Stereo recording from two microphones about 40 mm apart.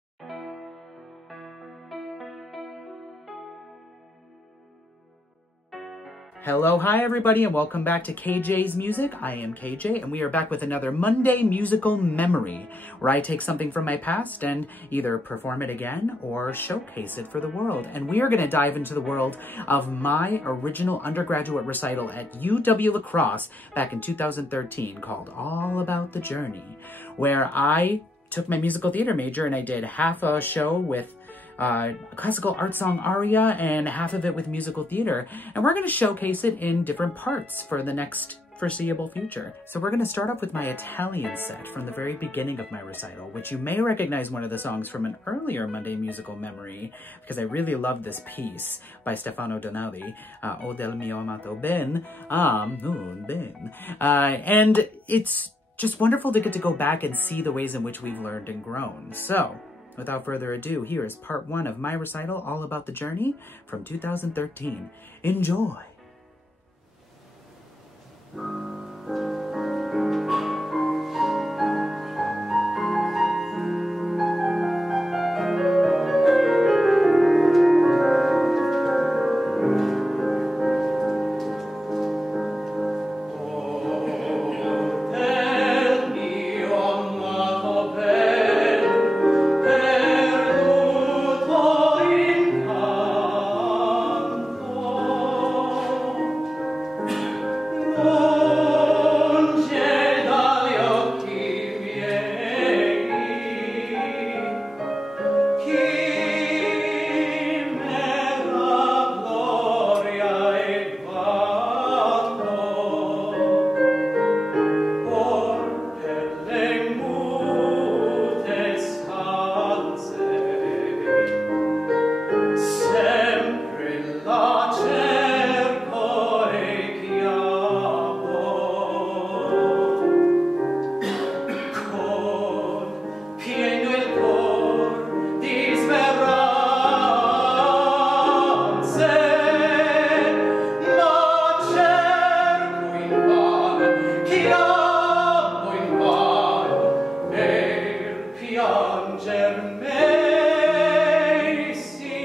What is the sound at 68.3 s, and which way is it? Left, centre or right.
Music, centre.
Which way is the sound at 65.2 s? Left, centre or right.
Left.